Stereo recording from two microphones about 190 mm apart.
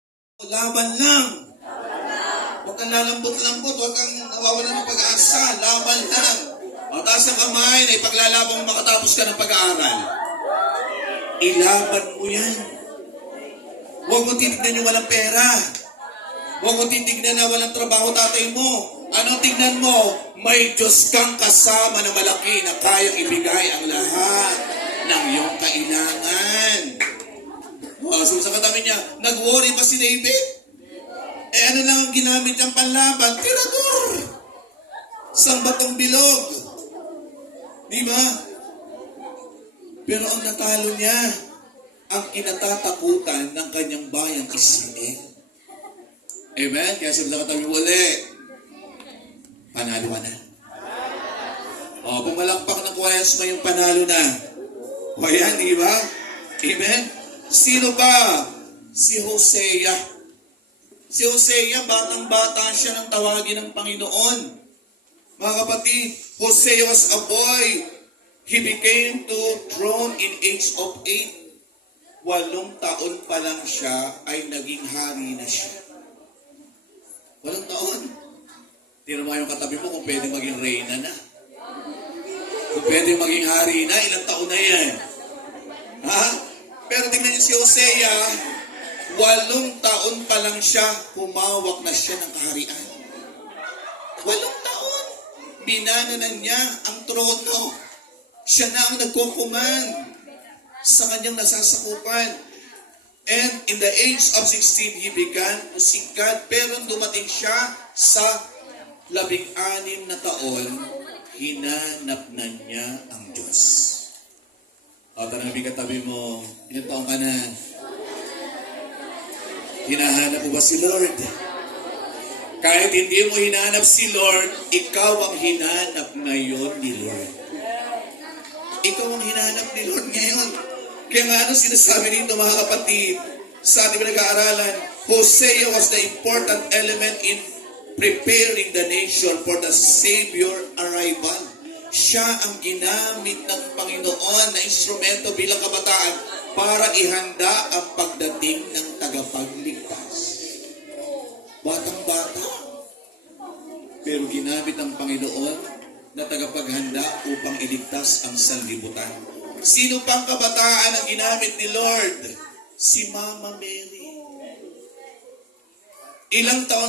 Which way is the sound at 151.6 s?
60° left (ahead or behind).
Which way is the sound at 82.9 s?
60° left (ahead or behind).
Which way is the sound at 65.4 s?
60° left (ahead or behind).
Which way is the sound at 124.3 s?
55° left (ahead or behind).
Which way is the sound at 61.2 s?
55° left (ahead or behind).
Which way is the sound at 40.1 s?
55° left (ahead or behind).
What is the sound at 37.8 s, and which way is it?
A man's voice, 55° left (ahead or behind).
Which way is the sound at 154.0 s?
60° left (ahead or behind).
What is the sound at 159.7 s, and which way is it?
Music, 60° left (ahead or behind).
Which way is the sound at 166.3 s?
60° left (ahead or behind).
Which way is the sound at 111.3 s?
60° left (ahead or behind).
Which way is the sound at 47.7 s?
60° left (ahead or behind).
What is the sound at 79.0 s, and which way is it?
Speech, 60° left (ahead or behind).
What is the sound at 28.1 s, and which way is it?
A man's voice, 65° left (ahead or behind).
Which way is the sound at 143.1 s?
60° left (ahead or behind).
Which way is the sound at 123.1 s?
45° left (ahead or behind).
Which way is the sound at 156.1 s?
60° left (ahead or behind).